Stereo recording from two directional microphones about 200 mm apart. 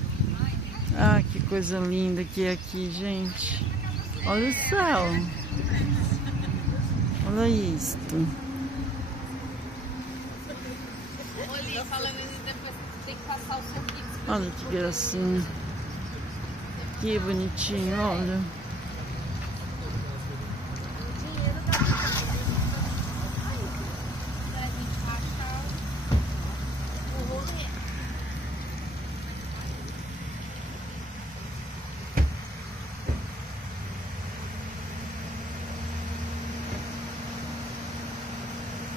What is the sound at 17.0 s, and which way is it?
Speech, 5° right (ahead or behind).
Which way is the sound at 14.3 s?
5° right (ahead or behind).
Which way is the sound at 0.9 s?
5° right (ahead or behind).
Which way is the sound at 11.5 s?
35° left (ahead or behind).